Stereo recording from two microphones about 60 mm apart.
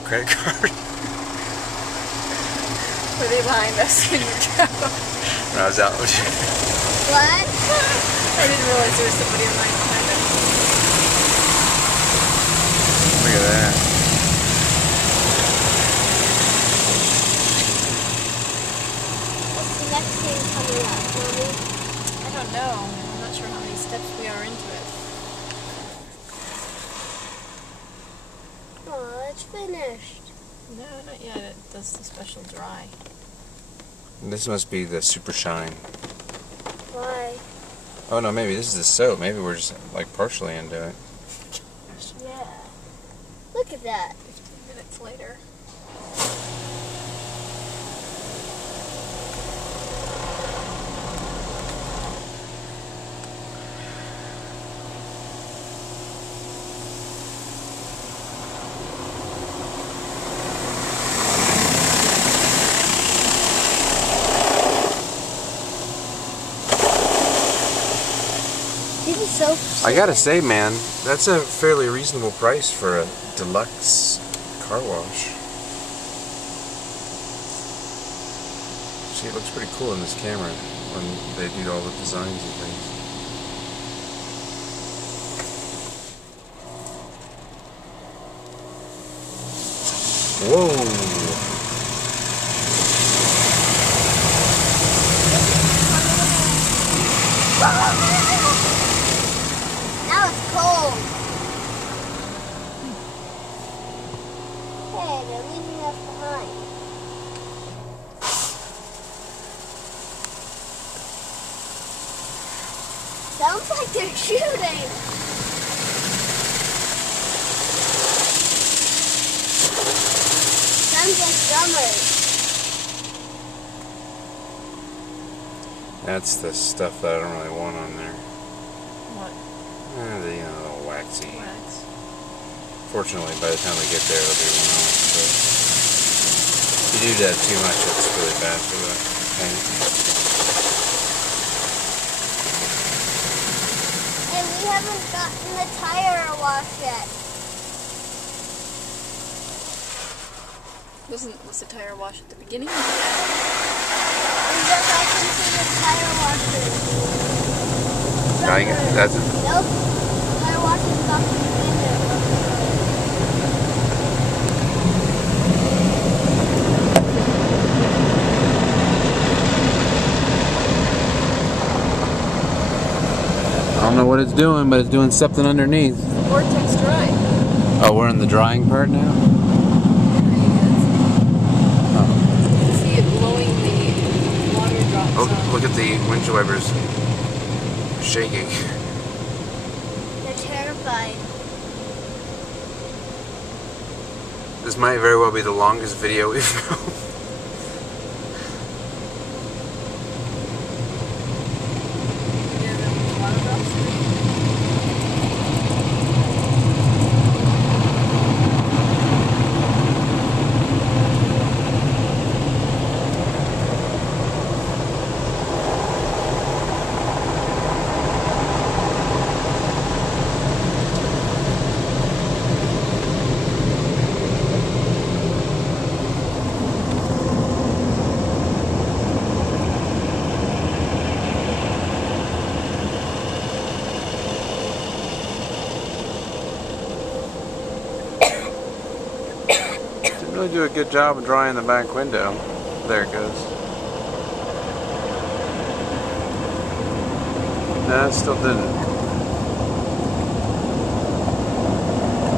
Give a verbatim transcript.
credit card. Were they behind us when you drove? When I was out. What? I didn't realize there was somebody in line behind us. Look at that. What's the next thing coming up, Mommy? I don't know. I'm not sure how many steps we are into it. Oh, it's finished. No, not yet. It does the special dry. This must be the super shine. Why? Oh no, maybe this is the soap. Maybe we're just like partially into it. Yeah. Look at that. Fifteen minutes later. I gotta say, man, that's a fairly reasonable price for a deluxe car wash. See, it looks pretty cool in this camera when they do all the designs and things. Whoa! Hey, they're leaving us behind. Sounds like they're shooting. Sounds like drummers. That's the stuff that I don't really want on there. What? Eh, the, you know, little waxy. Wax. Fortunately, by the time we get there, it'll be one off. But if you do that too much, it's really bad for the paint. And we haven't gotten the tire wash yet. Wasn't was the tire wash at the beginning? We just got into the tire washer. I, that's it. Nope. Tire wash is not the beginning. I don't know what it's doing, but it's doing something underneath. Vortex dry. Oh, we're in the drying part now? Oh. You can see it blowing the water drops Oh, off. Look at the windshield wipers shaking. They're terrified. This might very well be the longest video we've filmed. Really do a good job of drying the back window. There it goes. No, it still didn't.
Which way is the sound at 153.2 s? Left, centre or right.
Centre.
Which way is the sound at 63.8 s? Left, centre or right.
Centre.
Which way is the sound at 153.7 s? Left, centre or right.
Right.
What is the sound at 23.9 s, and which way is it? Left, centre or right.
Speech, centre.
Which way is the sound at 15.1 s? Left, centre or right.
Left.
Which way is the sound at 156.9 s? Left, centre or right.
Centre.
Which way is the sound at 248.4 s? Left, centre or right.
Centre.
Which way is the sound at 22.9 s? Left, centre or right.
Centre.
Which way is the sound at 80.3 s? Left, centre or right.
Centre.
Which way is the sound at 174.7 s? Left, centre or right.
Left.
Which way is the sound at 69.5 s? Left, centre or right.
Centre.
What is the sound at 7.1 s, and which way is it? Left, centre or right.
Speech, left.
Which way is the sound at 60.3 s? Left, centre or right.
Centre.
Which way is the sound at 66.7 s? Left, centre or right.
Left.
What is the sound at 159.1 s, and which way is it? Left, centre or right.
Speech, centre.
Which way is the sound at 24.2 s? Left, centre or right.
Centre.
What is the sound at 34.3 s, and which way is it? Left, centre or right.
Speech, centre.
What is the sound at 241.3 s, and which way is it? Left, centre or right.
Speech, right.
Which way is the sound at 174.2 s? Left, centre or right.
Centre.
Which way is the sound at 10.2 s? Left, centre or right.
Left.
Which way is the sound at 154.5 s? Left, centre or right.
Right.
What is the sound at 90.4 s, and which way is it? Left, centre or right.
Vehicle, centre.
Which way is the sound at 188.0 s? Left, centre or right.
Centre.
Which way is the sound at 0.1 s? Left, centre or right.
Centre.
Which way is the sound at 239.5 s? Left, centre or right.
Left.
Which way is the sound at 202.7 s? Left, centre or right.
Centre.